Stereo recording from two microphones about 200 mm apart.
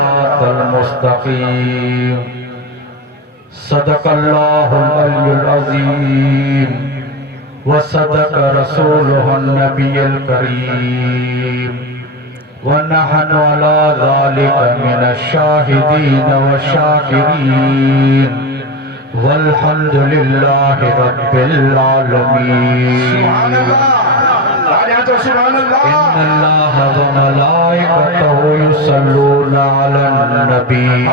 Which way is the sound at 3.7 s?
55° right (ahead or behind).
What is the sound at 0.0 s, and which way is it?
Speech, 50° right (ahead or behind).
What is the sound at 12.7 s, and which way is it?
A man's voice, 55° right (ahead or behind).